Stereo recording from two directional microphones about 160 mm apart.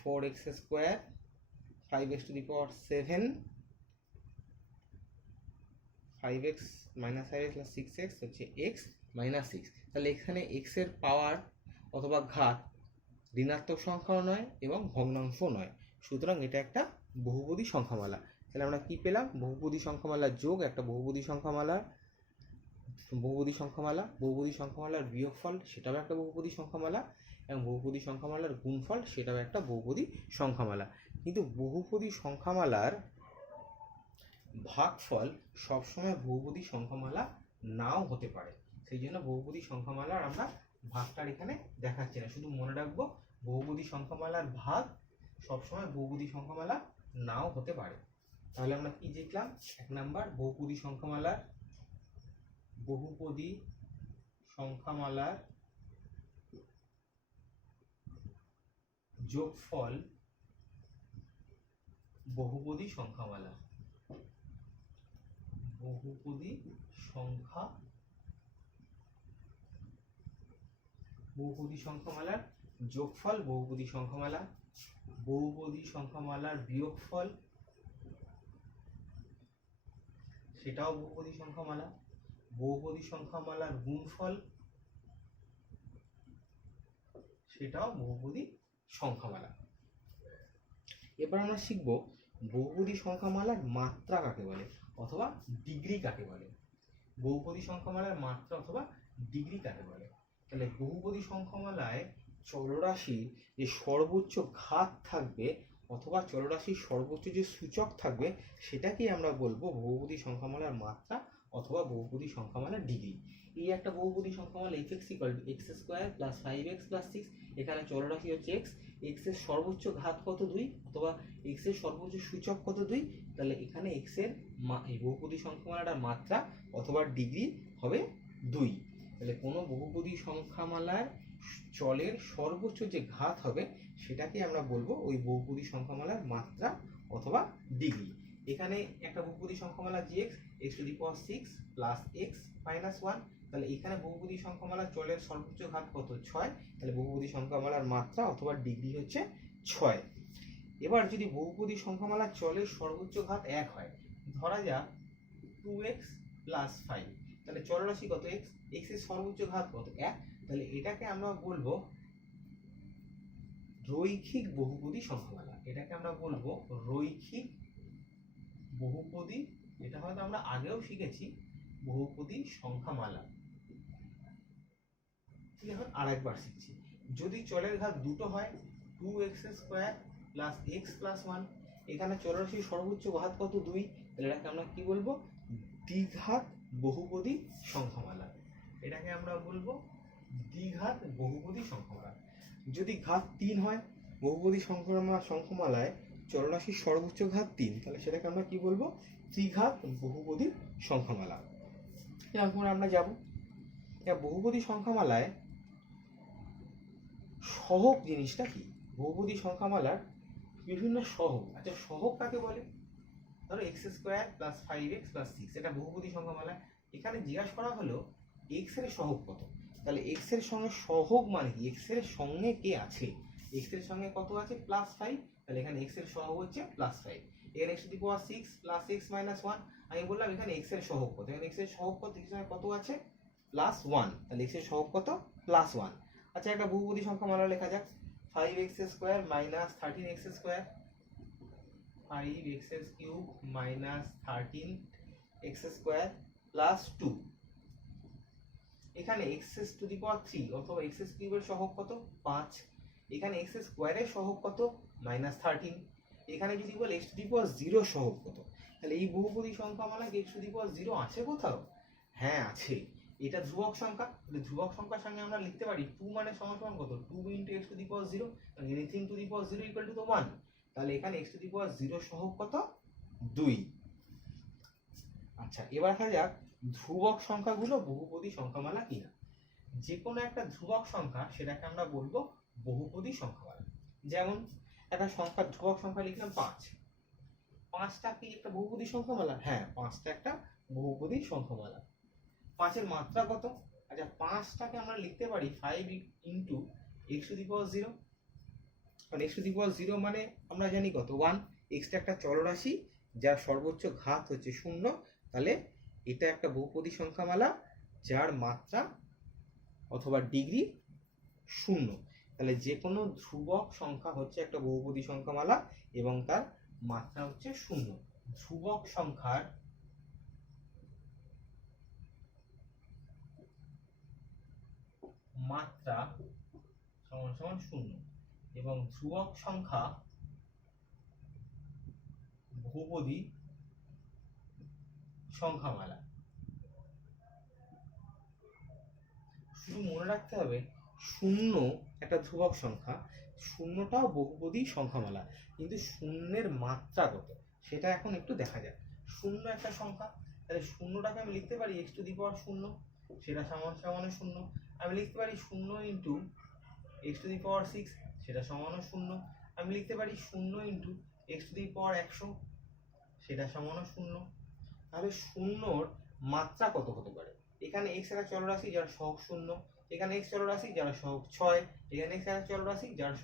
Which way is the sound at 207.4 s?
40° right (ahead or behind).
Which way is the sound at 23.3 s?
35° right (ahead or behind).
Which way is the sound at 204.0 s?
45° right (ahead or behind).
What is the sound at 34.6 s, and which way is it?
Speech, 50° right (ahead or behind).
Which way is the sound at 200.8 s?
60° right (ahead or behind).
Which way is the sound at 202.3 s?
40° right (ahead or behind).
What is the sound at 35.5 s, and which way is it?
Speech, 85° right.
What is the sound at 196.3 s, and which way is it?
Speech, 75° right (ahead or behind).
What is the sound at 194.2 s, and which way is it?
Speech, 70° right (ahead or behind).